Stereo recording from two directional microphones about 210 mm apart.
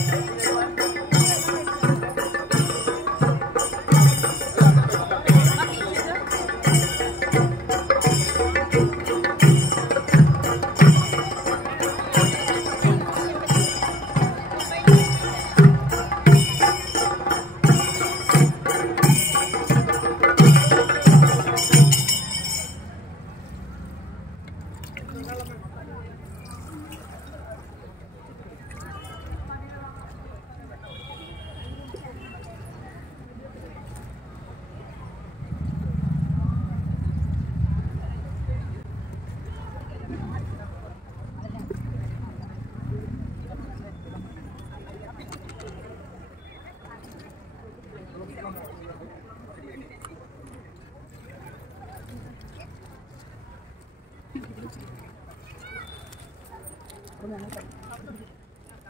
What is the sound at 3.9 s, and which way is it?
Music, 50° left (ahead or behind).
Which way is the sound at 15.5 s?
40° left (ahead or behind).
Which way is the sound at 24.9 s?
35° left (ahead or behind).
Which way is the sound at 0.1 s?
50° left (ahead or behind).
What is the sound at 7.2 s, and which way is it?
Music, 45° left (ahead or behind).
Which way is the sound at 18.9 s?
50° left (ahead or behind).